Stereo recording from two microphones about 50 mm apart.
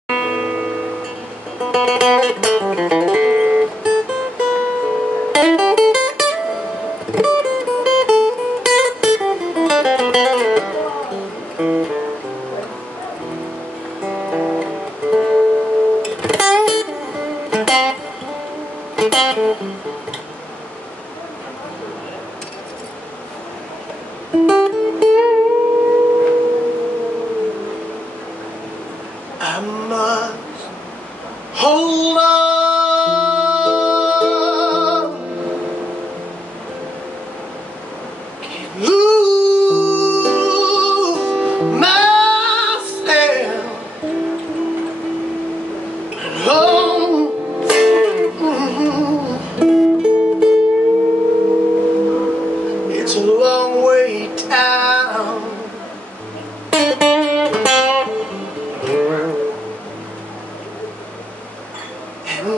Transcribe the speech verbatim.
I must hold on, can't lose myself alone. It's a long way down.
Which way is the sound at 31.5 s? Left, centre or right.
Centre.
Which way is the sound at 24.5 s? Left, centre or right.
Centre.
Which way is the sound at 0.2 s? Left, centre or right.
Right.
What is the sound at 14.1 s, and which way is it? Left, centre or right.
Music, centre.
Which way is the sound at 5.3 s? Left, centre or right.
Centre.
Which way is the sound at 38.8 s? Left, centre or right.
Right.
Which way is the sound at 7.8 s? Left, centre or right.
Centre.